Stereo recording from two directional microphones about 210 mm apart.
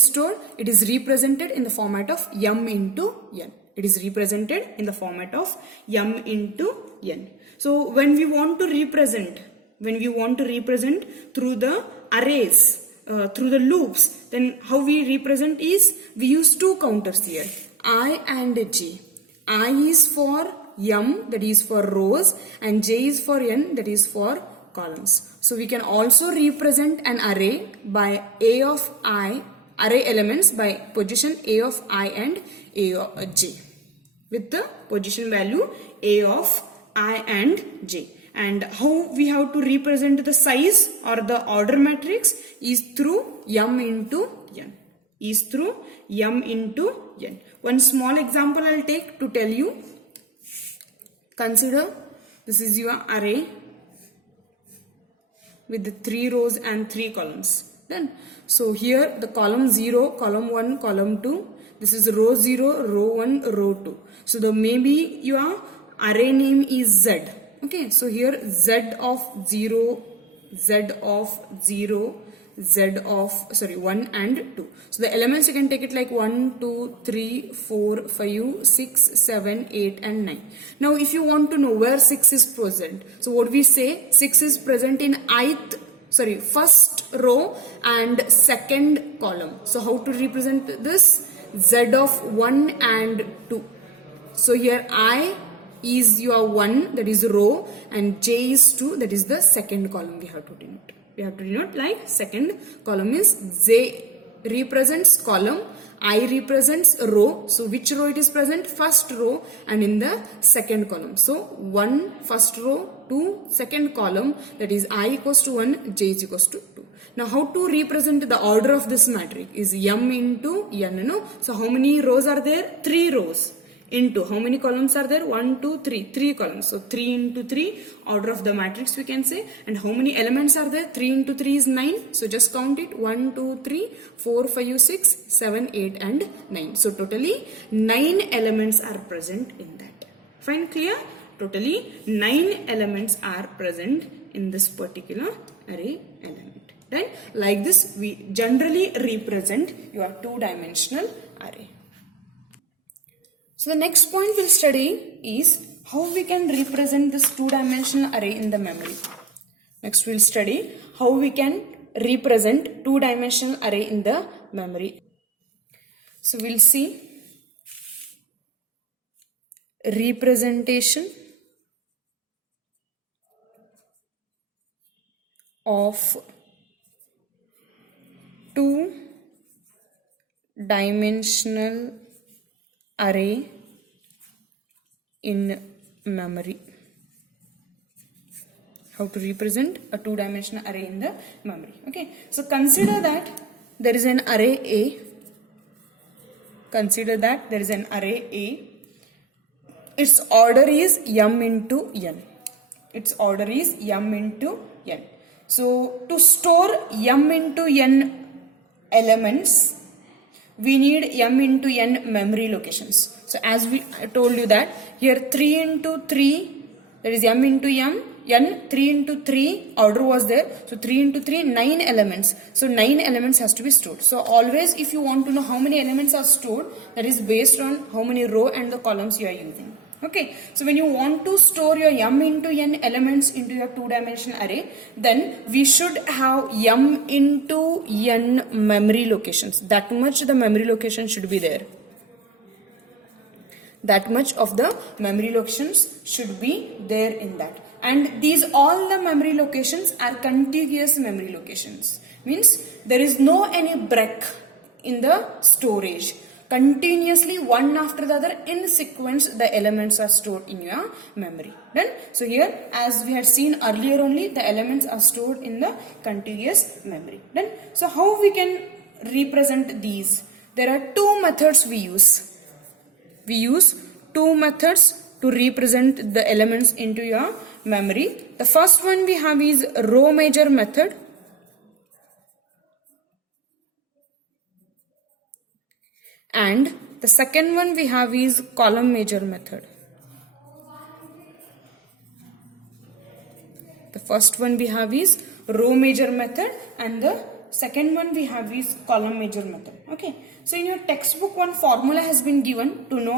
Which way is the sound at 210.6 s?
40° right (ahead or behind).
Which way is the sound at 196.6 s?
40° right (ahead or behind).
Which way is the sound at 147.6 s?
50° right (ahead or behind).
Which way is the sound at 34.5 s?
50° right (ahead or behind).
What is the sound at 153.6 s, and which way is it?
A woman's voice, 35° right (ahead or behind).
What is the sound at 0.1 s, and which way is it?
A woman's voice, 50° right (ahead or behind).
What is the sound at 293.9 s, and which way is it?
A woman's voice, 45° right (ahead or behind).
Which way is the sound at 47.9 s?
50° right (ahead or behind).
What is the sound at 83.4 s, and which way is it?
A woman's voice, 50° right (ahead or behind).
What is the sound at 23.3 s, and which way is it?
A woman's voice, 50° right (ahead or behind).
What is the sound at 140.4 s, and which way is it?
A woman's voice, 55° right (ahead or behind).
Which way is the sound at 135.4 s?
50° right (ahead or behind).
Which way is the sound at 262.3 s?
40° right (ahead or behind).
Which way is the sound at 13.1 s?
50° right (ahead or behind).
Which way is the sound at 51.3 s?
50° right (ahead or behind).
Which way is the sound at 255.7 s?
40° right (ahead or behind).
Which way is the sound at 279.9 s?
45° right (ahead or behind).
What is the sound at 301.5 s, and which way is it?
A woman's voice, 40° right (ahead or behind).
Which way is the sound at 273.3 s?
45° right (ahead or behind).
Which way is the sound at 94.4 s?
50° right (ahead or behind).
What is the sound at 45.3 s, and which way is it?
A woman's voice, 50° right (ahead or behind).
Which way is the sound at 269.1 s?
45° right (ahead or behind).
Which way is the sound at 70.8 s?
50° right (ahead or behind).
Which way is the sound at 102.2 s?
50° right (ahead or behind).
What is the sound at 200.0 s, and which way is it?
A woman's voice, 40° right (ahead or behind).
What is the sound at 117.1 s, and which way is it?
Speech, 50° right (ahead or behind).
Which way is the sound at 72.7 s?
50° right (ahead or behind).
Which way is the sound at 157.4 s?
45° right (ahead or behind).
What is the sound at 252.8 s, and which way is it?
A woman's voice, 40° right (ahead or behind).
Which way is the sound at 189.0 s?
45° right (ahead or behind).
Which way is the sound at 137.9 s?
50° right (ahead or behind).